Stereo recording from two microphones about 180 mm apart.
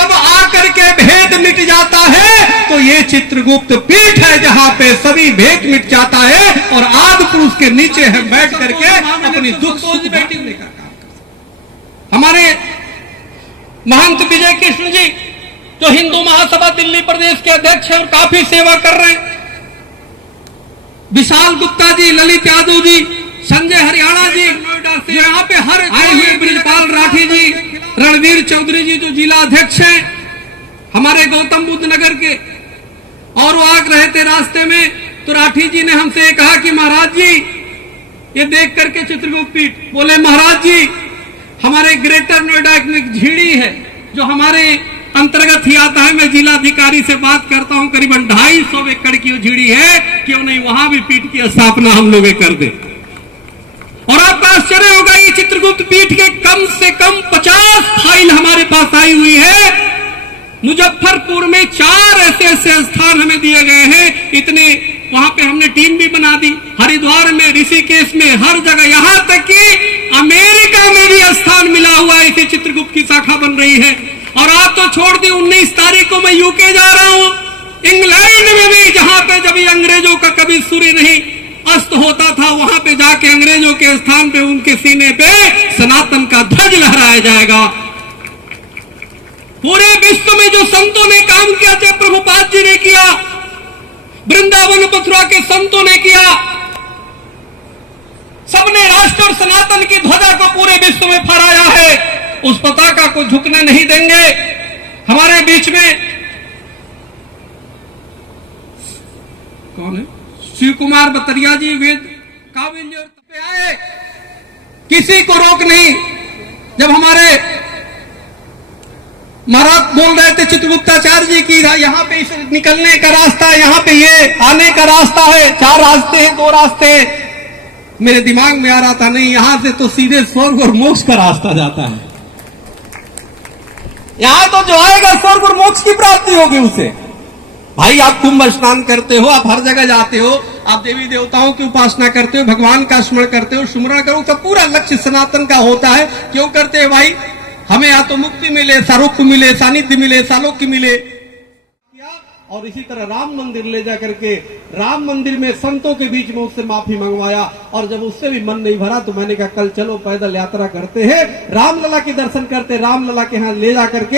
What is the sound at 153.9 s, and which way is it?
A man's voice, 50° right (ahead or behind).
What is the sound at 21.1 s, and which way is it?
A man's voice, 65° right (ahead or behind).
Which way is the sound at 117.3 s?
65° right (ahead or behind).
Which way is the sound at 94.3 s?
75° right (ahead or behind).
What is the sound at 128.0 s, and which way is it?
A man's voice, 65° right (ahead or behind).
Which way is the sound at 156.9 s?
55° right (ahead or behind).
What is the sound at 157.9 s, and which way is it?
A man's voice, 15° right (ahead or behind).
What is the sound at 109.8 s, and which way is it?
A man's voice, 65° right (ahead or behind).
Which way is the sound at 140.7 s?
70° right (ahead or behind).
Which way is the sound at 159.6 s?
15° right (ahead or behind).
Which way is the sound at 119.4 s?
70° right (ahead or behind).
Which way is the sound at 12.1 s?
65° right (ahead or behind).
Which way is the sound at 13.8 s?
50° right (ahead or behind).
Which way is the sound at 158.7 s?
55° right (ahead or behind).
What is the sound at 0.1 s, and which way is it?
Speech, 65° right (ahead or behind).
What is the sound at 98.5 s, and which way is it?
A man's voice, 45° right (ahead or behind).